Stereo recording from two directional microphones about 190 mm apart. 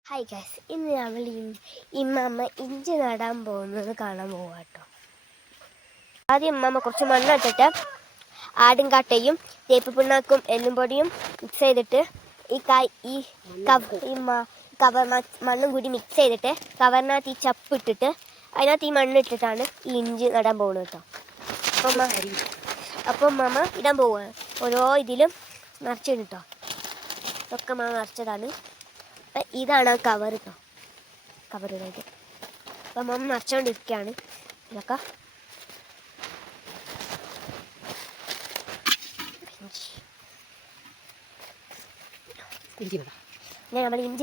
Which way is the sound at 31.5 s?
10° left (ahead or behind).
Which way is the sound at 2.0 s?
15° left (ahead or behind).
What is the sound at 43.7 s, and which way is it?
Speech, 20° left (ahead or behind).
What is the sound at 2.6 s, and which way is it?
Speech, 5° left (ahead or behind).